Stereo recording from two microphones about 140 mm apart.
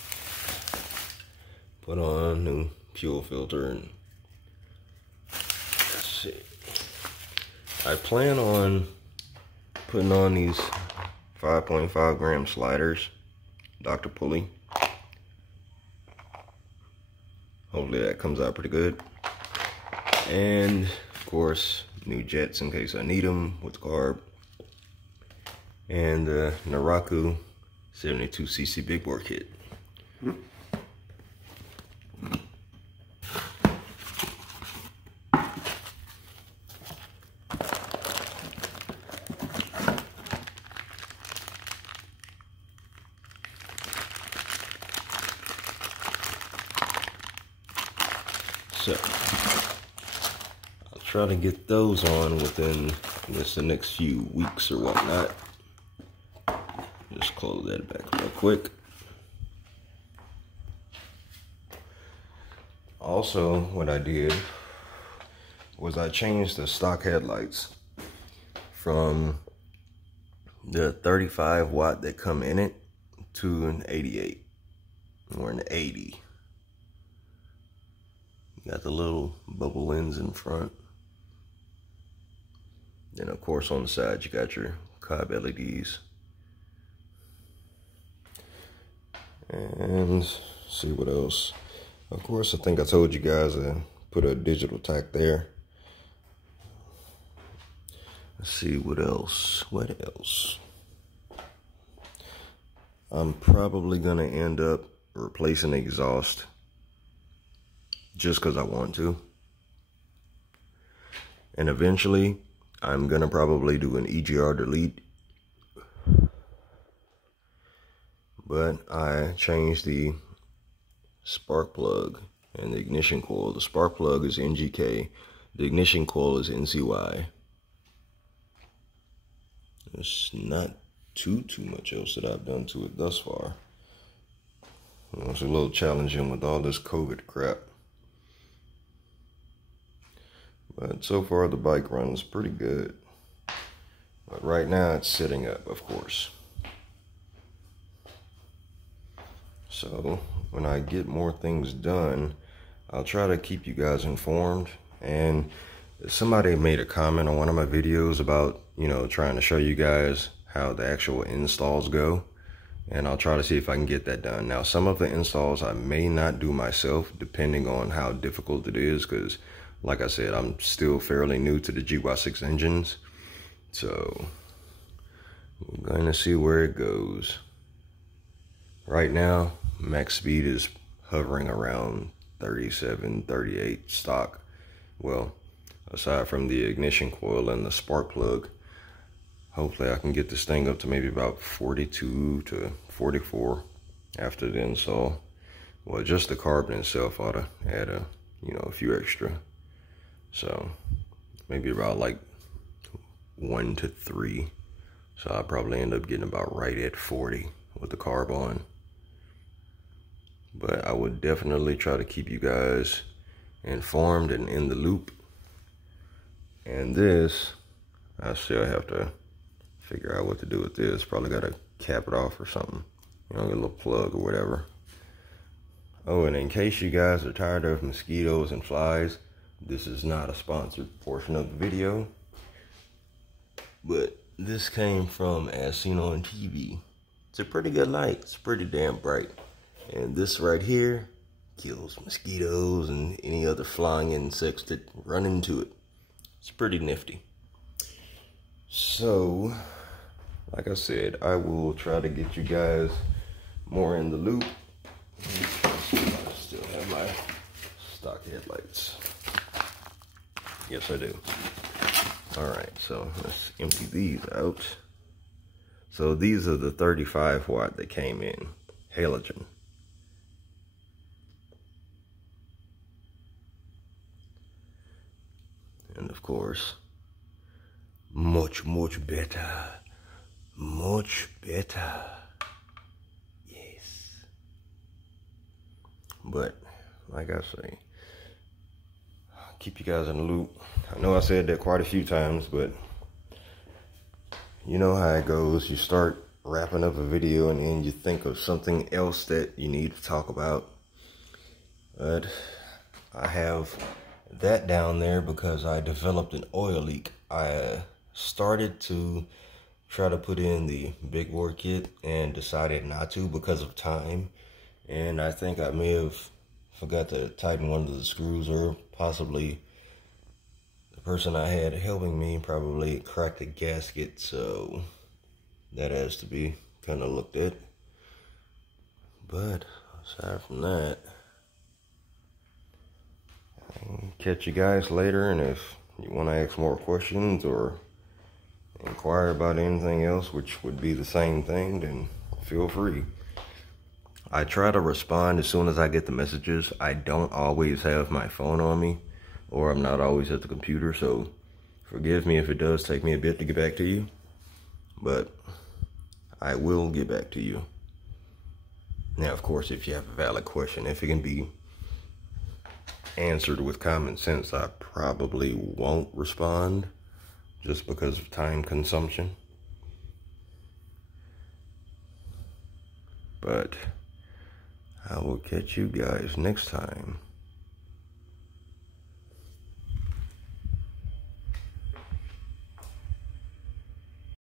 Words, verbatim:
Put on a new fuel filter and let's see. I plan on putting on these five point five gram sliders, Doctor Pulley. Hopefully that comes out pretty good. And of course, new jets in case I need them with carb. And the Naraku seventy-two C C big bore kit. So I'll try to get those on within, I guess, the next few weeks or whatnot. Just close that back real quick. Also, what I did was I changed the stock headlights from the thirty-five watt that come in it to an eighty-eight or an eighty. Got the little bubble lens in front. Then of course on the side you got your Cobb L E Ds. And see what else. Of course, I think I told you guys I put a digital tack there. Let's see what else. What else? I'm probably gonna end up replacing the exhaust just because I want to. And eventually, I'm gonna probably do an E G R delete. But I changed the spark plug and the ignition coil. The spark plug is N G K. The ignition coil is N C Y. There's not too, too much else that I've done to it thus far. You know, it's a little challenging with all this COVID crap. But so far the bike runs pretty good. But right now it's sitting up, of course. So when I get more things done, I'll try to keep you guys informed. And somebody made a comment on one of my videos about, you know, trying to show you guys how the actual installs go. And I'll try to see if I can get that done. Now, some of the installs I may not do myself, depending on how difficult it is, because like I said, I'm still fairly new to the G Y six engines. So we're going to see where it goes. Right now, max speed is hovering around thirty-seven, thirty-eight stock. Well, aside from the ignition coil and the spark plug, hopefully I can get this thing up to maybe about forty-two to forty-four after the install. Well, just the carbon itself ought to add a, you know, a few extra So maybe about like one to three. So I'll probably end up getting about right at forty with the carb on. But I would definitely try to keep you guys informed and in the loop. And this, I still have to figure out what to do with this. Probably got to cap it off or something. You know, get a little plug or whatever. Oh, and in case you guys are tired of mosquitoes and flies, this is not a sponsored portion of the video. But this came from As Seen on T V. It's a pretty good light. It's pretty damn bright. And this right here kills mosquitoes and any other flying insects that run into it. It's pretty nifty. So, like I said, I will try to get you guys more in the loop. I still have my stock headlights. Yes, I do. Alright, so let's empty these out. So these are the thirty-five watt that came in. Halogen. And of course, much, much better. Much better. Yes. But, like I say, keep you guys in the loop. I know I said that quite a few times, but you know how it goes. You start wrapping up a video and then you think of something else that you need to talk about. But I have that down there because I developed an oil leak. I started to try to put in the big bore kit and decided not to because of time. And I think I may have forgot to tighten one of the screws, or possibly the person I had helping me probably cracked a gasket, so that has to be kind of looked at. But aside from that, I'll catch you guys later, and if you want to ask more questions or inquire about anything else, which would be the same thing, then feel free. I try to respond as soon as I get the messages. I don't always have my phone on me, or I'm not always at the computer, so forgive me if it does take me a bit to get back to you, but I will get back to you. Now, of course, if you have a valid question, if it can be answered with common sense, I probably won't respond just because of time consumption. But I will catch you guys next time.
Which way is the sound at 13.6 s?
20° left (ahead or behind).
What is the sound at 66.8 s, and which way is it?
Speech, 20° left (ahead or behind).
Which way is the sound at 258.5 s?
25° right (ahead or behind).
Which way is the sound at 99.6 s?
20° left (ahead or behind).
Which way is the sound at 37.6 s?
35° left (ahead or behind).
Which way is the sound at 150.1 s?
Centre (ahead or behind).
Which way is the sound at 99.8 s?
40° left (ahead or behind).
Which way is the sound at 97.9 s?
40° left (ahead or behind).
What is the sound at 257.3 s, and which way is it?
Dog, 70° right (ahead or behind).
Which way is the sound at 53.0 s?
15° left (ahead or behind).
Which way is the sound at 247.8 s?
60° left (ahead or behind).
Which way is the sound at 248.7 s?
45° left (ahead or behind).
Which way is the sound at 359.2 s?
30° left (ahead or behind).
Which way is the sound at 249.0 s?
30° left (ahead or behind).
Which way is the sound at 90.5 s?
40° left (ahead or behind).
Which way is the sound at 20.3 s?
35° left (ahead or behind).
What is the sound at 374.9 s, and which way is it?
Speech, 20° left (ahead or behind).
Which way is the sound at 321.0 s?
45° left (ahead or behind).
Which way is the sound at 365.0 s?
25° left (ahead or behind).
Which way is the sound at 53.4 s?
50° left (ahead or behind).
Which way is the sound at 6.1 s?
45° left (ahead or behind).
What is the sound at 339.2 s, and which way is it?
Speech, centre (ahead or behind).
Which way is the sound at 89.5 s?
30° left (ahead or behind).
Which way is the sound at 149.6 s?
Centre (ahead or behind).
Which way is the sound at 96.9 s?
50° left (ahead or behind).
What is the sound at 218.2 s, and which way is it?
Speech, 15° left (ahead or behind).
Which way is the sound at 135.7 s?
10° right (ahead or behind).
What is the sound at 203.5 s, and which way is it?
Speech, 15° left (ahead or behind).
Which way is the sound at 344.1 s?
Centre (ahead or behind).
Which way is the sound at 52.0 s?
25° left (ahead or behind).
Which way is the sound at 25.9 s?
30° left (ahead or behind).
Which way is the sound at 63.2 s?
30° left (ahead or behind).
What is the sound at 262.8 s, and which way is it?
Speech, 15° left (ahead or behind).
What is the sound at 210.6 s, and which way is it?
Speech, 15° left (ahead or behind).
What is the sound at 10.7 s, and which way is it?
Music, 20° left (ahead or behind).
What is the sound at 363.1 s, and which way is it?
Speech, 10° left (ahead or behind).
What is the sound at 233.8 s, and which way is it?
Speech, 25° left (ahead or behind).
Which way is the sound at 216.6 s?
15° left (ahead or behind).